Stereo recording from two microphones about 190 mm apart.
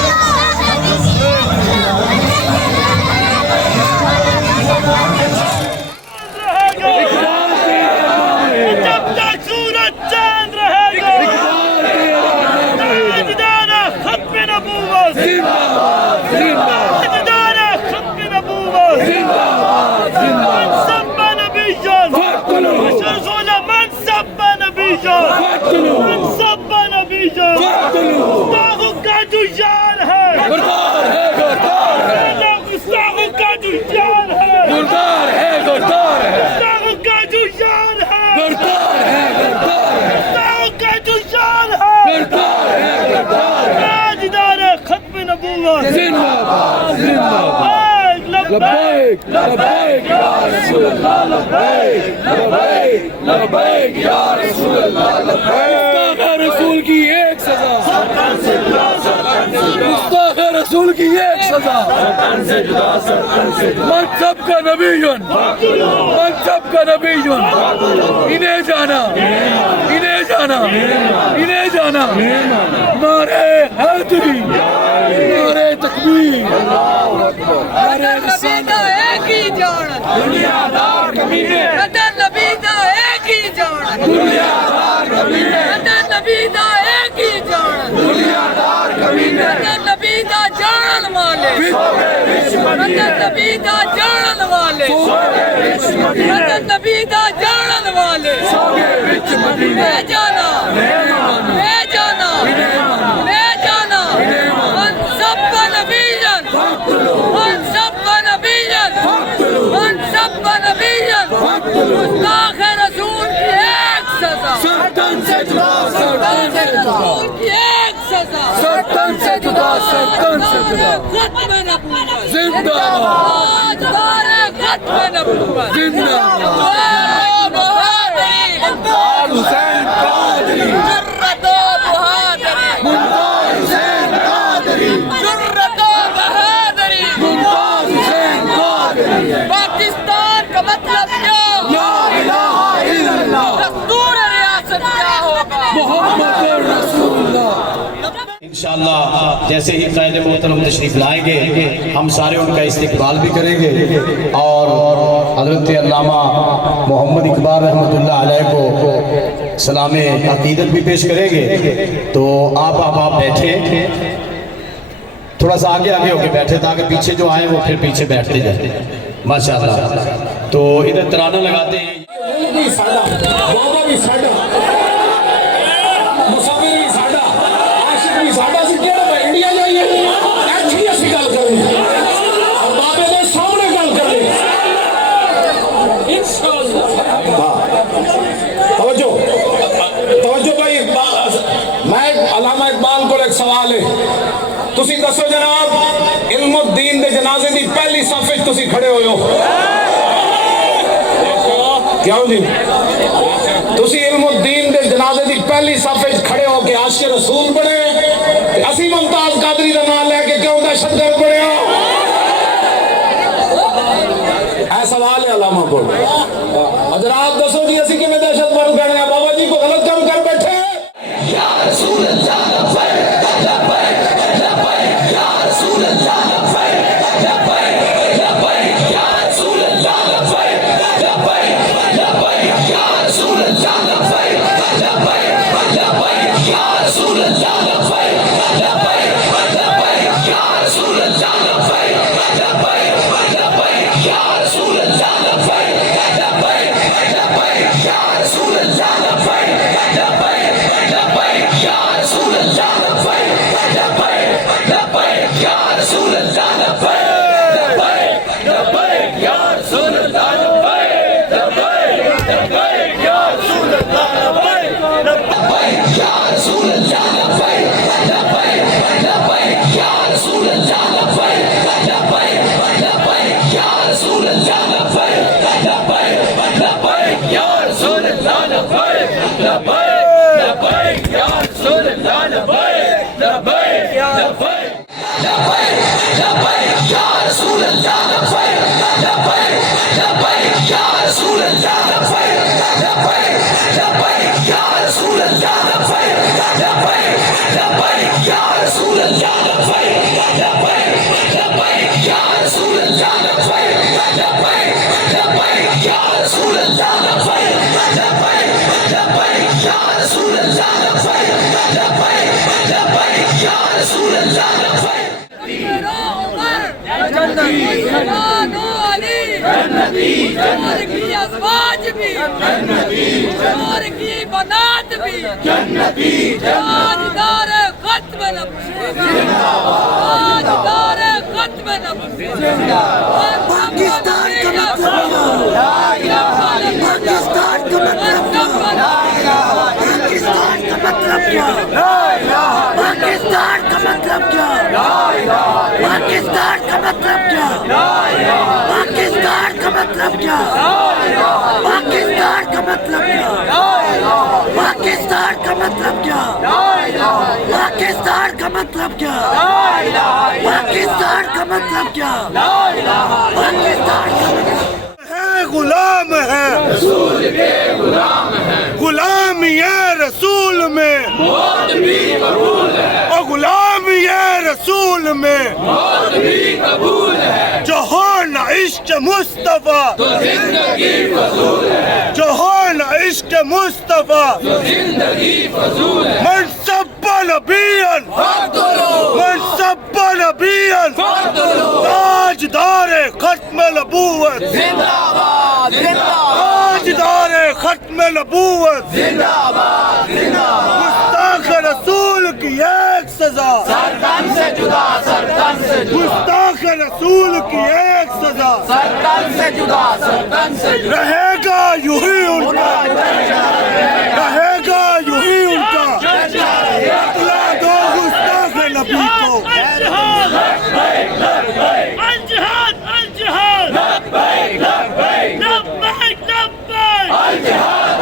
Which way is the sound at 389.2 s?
Centre (ahead or behind).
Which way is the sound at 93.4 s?
5° right (ahead or behind).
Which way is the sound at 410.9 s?
5° right (ahead or behind).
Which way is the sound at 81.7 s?
Centre (ahead or behind).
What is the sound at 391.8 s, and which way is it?
A man's voice, centre (ahead or behind).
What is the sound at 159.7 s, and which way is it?
A man's voice, 10° right (ahead or behind).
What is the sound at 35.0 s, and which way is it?
Crowd, 5° right (ahead or behind).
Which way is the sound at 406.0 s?
55° left (ahead or behind).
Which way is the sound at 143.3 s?
15° right (ahead or behind).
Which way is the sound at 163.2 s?
10° right (ahead or behind).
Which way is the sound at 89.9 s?
5° right (ahead or behind).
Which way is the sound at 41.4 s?
25° left (ahead or behind).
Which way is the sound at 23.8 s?
Centre (ahead or behind).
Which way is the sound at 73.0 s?
5° right (ahead or behind).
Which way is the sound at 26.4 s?
35° left (ahead or behind).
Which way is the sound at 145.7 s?
55° right (ahead or behind).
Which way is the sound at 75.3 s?
20° right (ahead or behind).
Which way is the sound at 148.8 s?
40° right (ahead or behind).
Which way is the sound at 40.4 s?
45° left (ahead or behind).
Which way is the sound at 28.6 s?
55° left (ahead or behind).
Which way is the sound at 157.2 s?
15° left (ahead or behind).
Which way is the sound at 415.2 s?
Centre (ahead or behind).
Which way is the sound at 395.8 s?
35° right (ahead or behind).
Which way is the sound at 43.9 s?
Centre (ahead or behind).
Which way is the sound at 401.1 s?
Centre (ahead or behind).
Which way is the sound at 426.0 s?
Centre (ahead or behind).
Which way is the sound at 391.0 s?
20° right (ahead or behind).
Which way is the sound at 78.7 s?
5° left (ahead or behind).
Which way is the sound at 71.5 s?
5° right (ahead or behind).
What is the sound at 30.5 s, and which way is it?
Crowd, 30° right (ahead or behind).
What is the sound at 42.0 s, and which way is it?
Battle cry, 65° right (ahead or behind).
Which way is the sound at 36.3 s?
45° left (ahead or behind).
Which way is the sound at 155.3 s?
5° left (ahead or behind).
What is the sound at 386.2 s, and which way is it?
Bellow, centre (ahead or behind).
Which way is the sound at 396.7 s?
Centre (ahead or behind).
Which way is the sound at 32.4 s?
40° left (ahead or behind).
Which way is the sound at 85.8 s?
5° right (ahead or behind).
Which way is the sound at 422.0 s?
Centre (ahead or behind).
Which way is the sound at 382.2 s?
Centre (ahead or behind).